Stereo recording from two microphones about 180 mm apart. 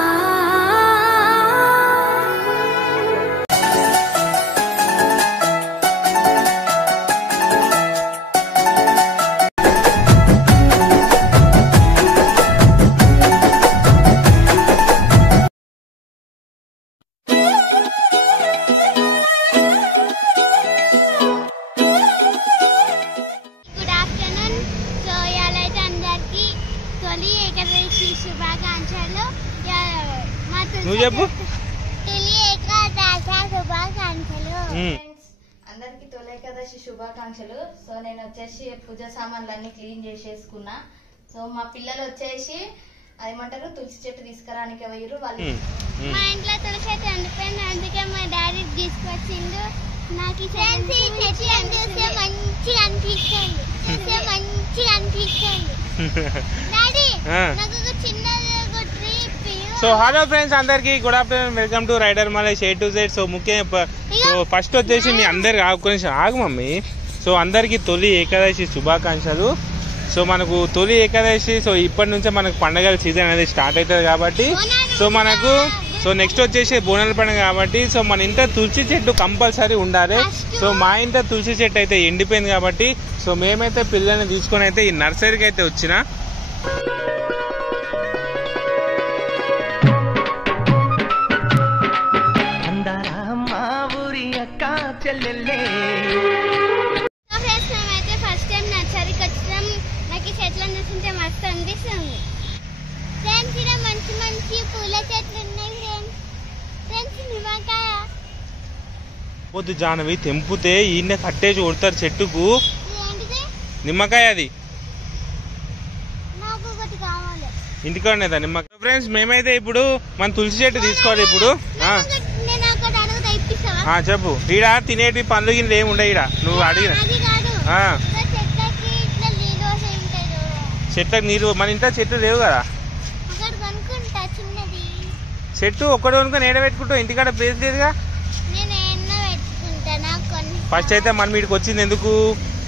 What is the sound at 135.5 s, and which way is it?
Speech, 10° right (ahead or behind).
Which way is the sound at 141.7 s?
5° right (ahead or behind).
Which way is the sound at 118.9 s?
25° right (ahead or behind).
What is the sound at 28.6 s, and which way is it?
A child's voice, 10° right (ahead or behind).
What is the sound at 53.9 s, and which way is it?
Speech, 5° left (ahead or behind).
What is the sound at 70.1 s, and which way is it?
Speech, 5° right (ahead or behind).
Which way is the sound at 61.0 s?
20° right (ahead or behind).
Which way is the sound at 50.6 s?
30° left (ahead or behind).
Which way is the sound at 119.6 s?
5° left (ahead or behind).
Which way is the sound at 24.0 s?
40° right (ahead or behind).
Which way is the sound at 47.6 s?
Centre (ahead or behind).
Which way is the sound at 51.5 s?
5° left (ahead or behind).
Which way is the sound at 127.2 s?
Centre (ahead or behind).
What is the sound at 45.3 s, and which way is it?
A child's voice, centre (ahead or behind).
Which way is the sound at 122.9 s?
20° right (ahead or behind).